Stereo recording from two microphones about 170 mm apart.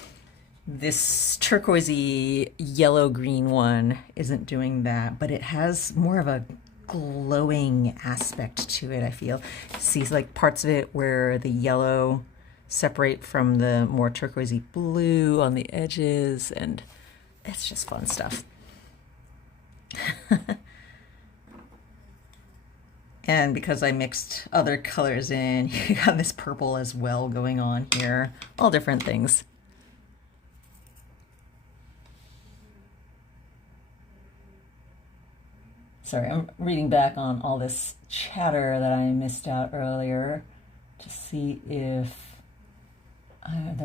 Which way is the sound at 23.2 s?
65° left (ahead or behind).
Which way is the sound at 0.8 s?
80° left.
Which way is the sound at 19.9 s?
70° left (ahead or behind).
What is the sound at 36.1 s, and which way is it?
Speech, 40° left (ahead or behind).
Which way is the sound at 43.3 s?
40° left (ahead or behind).